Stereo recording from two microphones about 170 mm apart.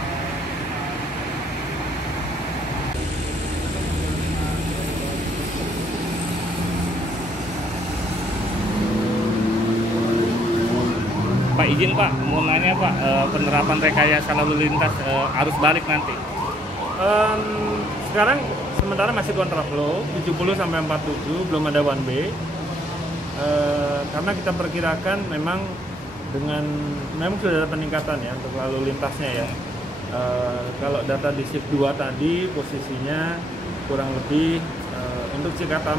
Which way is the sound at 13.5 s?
15° right (ahead or behind).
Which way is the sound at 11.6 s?
35° right (ahead or behind).